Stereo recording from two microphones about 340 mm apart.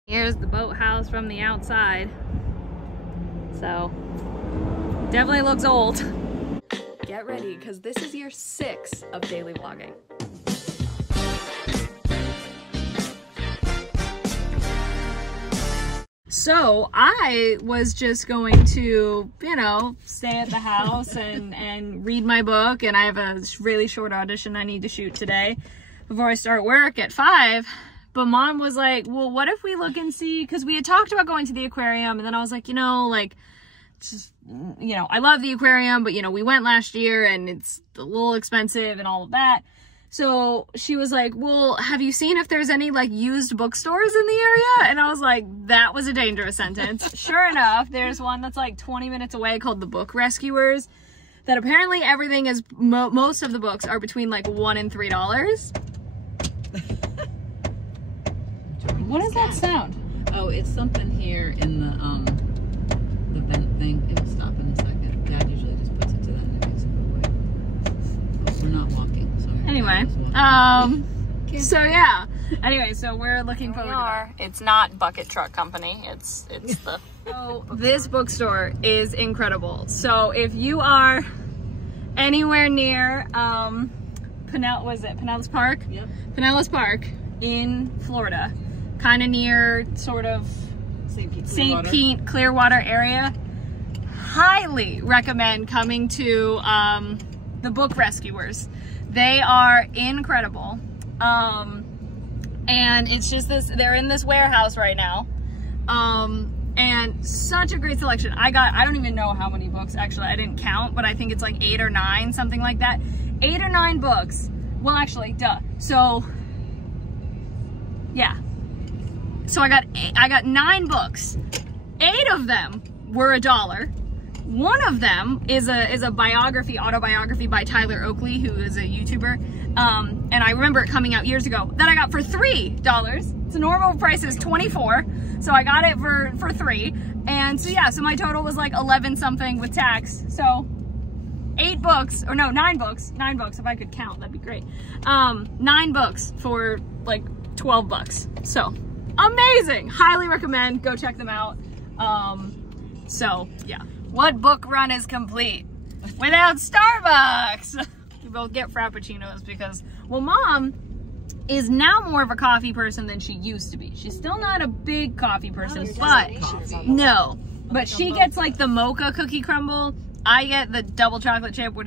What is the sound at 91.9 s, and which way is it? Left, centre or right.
A woman's voice, centre.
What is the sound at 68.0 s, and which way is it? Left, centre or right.
Vehicle, left.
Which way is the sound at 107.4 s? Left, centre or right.
Centre.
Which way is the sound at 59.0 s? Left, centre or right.
Left.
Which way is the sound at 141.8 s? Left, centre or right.
Centre.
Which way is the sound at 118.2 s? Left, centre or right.
Centre.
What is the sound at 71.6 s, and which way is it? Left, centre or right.
Speech, centre.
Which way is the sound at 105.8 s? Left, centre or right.
Centre.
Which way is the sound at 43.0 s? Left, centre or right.
Centre.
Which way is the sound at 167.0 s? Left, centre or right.
Centre.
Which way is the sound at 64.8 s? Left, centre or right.
Left.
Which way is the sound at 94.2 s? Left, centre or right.
Centre.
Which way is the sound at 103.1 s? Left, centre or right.
Centre.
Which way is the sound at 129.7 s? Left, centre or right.
Centre.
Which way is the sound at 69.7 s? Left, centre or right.
Centre.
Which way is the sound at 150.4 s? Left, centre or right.
Centre.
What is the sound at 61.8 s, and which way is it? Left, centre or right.
Speech, left.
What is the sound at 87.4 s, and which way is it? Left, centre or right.
A woman's voice, centre.